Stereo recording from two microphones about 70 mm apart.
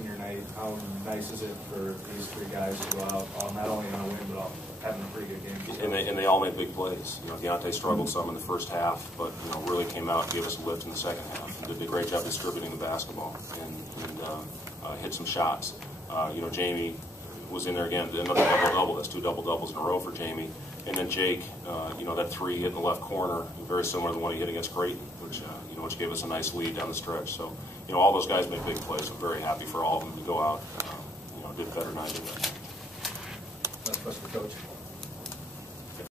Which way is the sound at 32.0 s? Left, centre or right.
Centre.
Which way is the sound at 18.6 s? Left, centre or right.
Left.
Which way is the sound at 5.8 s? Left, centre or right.
Left.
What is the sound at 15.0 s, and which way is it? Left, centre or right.
Speech, left.